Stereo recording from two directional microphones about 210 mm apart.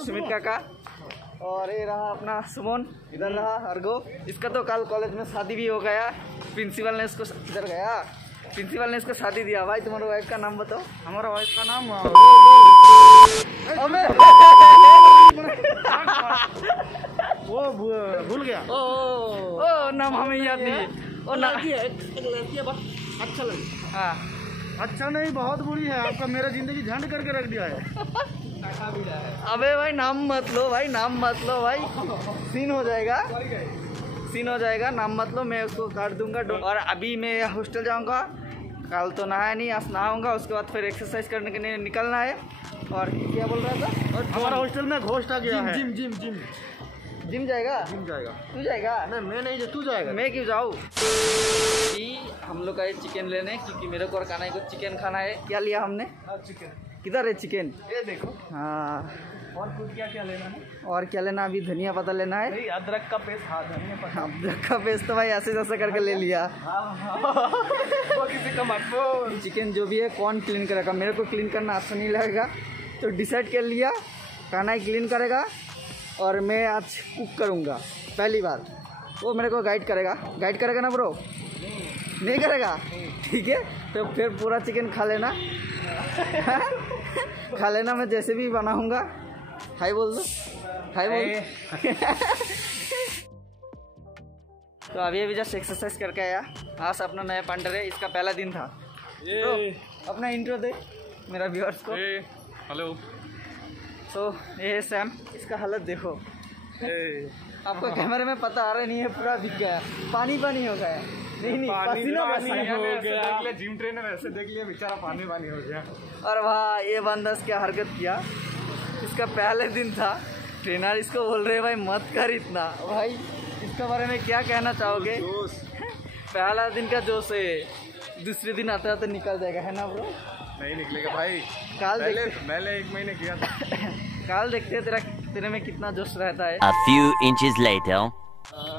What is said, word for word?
सुमित काका और ये रहा अपना सुमन, इधर रहा हरगो। इसका तो कल कॉलेज में शादी भी हो गया। प्रिंसिपल ने इसको इधर गया प्रिंसिपल ने इसको शादी दिया। भाई तुम्हारे वाइफ का नाम बताओ। हमारा वाइफ का नाम वो भूल गया। ओ, ओ नाम हमें याद नहीं है। वो लड़की है, एक लड़की है, अच्छा लगी। हाँ अच्छा नहीं, बहुत बुरी है। आपका मेरा जिंदगी झंड करके रख दिया है। अबे भाई नाम मत लो भाई, नाम मत लो भाई, सीन हो जाएगा सीन हो जाएगा नाम मत लो, मैं उसको काट दूंगा। और अभी मैं हॉस्टल जाऊंगा। कल तो नहाया नहीं, आज नहाऊंगा। उसके बाद फिर एक्सरसाइज करने के लिए निकलना है। और क्या बोल रहा था? और हमारा हॉस्टल में घोस्ट आ गया है। जिम जिम जिम जिम जाएगा जिम जाएगा तू जाएगा? नहीं मैं नहीं, तू जाएगा। मैं क्यों जाऊँ? हम लोग आए चिकन लेने, क्योंकि मेरे को और खाना है, कुछ चिकन खाना है। क्या लिया हमने? चिकन। किधर है चिकन? ये देखो। हाँ और कुछ क्या क्या लेना है? और क्या लेना? अभी धनिया पत्ता लेना है, अदरक का पेस्ट। हाँ धनिया पत्ता, अदरक का पेस्ट तो भाई ऐसे जैसे करके ले लिया। चिकन जो भी है कौन क्लीन करेगा? मेरे को क्लीन करना अच्छा नहीं लगेगा, तो डिसाइड कर लिया खाना ही क्लीन करेगा। और मैं आज कुक करूँगा पहली बार। वो मेरे को गाइड करेगा। गाइड करेगा ना ब्रो? नहीं करेगा? ठीक है, तो फिर पूरा चिकन खा लेना। खा लेना, मैं जैसे भी बनाऊंगा। हाय बोल दो, हाय बोल। तो अभी अभी जस्ट एक्सरसाइज करके आया। आज अपना नया पार्टनर है, इसका पहला दिन था। तो अपना इंट्रो दे मेरा व्यूअर्स को। हेलो। तो ये है सैम, इसका हालत देखो। आपको कैमरे में पता आ रहा नहीं है, पूरा दिख गया, पानी पानी हो गया। नहीं नहीं पसीना पसीना हो गया। देख लिया जिम ट्रेनर, ऐसे देख लिया बेचारा पानी पानी हो गया। और भाई ये बंदा क्या हरकत किया। इसका पहले दिन था, ट्रेनर इसको बोल रहे भाई मत कर इतना। भाई इसके बारे में क्या कहना चाहोगे? पहला दिन का जोश है, दूसरे दिन आता तो निकल जाएगा, है ना ब्रो? नहीं निकलेगा भाई। काल पहले पहले एक महीने किया था। काल देखते तेरा तेरे में कितना जोश रहता है। A few inches later.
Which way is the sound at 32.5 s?
5° right (ahead or behind).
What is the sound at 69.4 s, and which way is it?
A man's voice, 15° right (ahead or behind).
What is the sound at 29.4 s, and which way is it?
Speech, centre (ahead or behind).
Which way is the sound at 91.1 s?
5° right (ahead or behind).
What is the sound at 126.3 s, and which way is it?
A man's voice, 10° left (ahead or behind).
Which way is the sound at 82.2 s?
15° right (ahead or behind).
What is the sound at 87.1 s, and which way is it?
A man's voice, 15° right (ahead or behind).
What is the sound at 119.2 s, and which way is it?
A man's voice, 10° left (ahead or behind).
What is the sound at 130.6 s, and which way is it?
Speech, 15° right (ahead or behind).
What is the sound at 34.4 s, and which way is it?
Speech, centre (ahead or behind).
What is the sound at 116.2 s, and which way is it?
A man's voice, 15° left (ahead or behind).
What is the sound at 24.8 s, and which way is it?
Speech, 10° right (ahead or behind).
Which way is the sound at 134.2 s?
5° left (ahead or behind).